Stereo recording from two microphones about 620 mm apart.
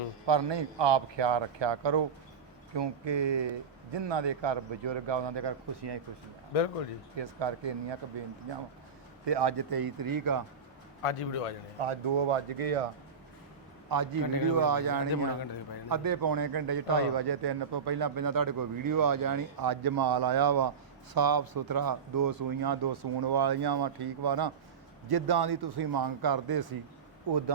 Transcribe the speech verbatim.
ਪਰ ਨਹੀਂ ਆਪ ਖਿਆਲ ਰੱਖਿਆ ਕਰੋ, ਕਿਉਂਕਿ ਜਿਨ੍ਹਾਂ ਦੇ ਘਰ ਬਜ਼ੁਰਗ ਆ ਉਹਨਾਂ ਦੇ ਘਰ ਖੁਸ਼ੀਆਂ ਹੀ ਖੁਸ਼ੀਆਂ। ਬਿਲਕੁਲ ਜੀ, ਇਸ ਕਰਕੇ ਇੰਨੀਆਂ ਕੁ ਬੇਨਤੀਆਂ। ਤੇ ਅੱਜ ਤੇਈ ਤਰੀਕ ਆ, ਅੱਜ ਹੀ ਵੀਡੀਓ ਆ ਜਾਣੀ। ਅੱਜ ਦੋ ਵੱਜ ਗਏ ਆ, ਅੱਜ ਹੀ ਵੀਡੀਓ ਆ ਜਾਣੀ। ਅੱਧੇ ਪੌਣੇ ਘੰਟੇ 'ਚ ਢਾਈ ਵਜੇ ਤਿੰਨ ਤੋਂ ਪਹਿਲਾਂ ਪਹਿਲਾਂ ਤੁਹਾਡੇ ਕੋਲ ਵੀਡੀਓ ਆ ਜਾਣੀ। ਅੱਜ ਮਾਲ ਆਇਆ ਵਾ ਸਾਫ ਸੁਥਰਾ, ਦੋ ਸੂਈਆਂ ਦੋ ਸੂਣ ਵਾਲੀਆਂ ਵਾ, ਠੀਕ ਵਾ ਨਾ। ਜਿੱਦਾਂ ਦੀ ਤੁਸੀਂ ਮੰਗ ਕਰਦੇ ਸੀ ਉੱਦਾਂ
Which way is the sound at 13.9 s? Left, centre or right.
Right.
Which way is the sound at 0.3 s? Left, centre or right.
Right.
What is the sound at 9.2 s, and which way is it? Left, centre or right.
Speech, right.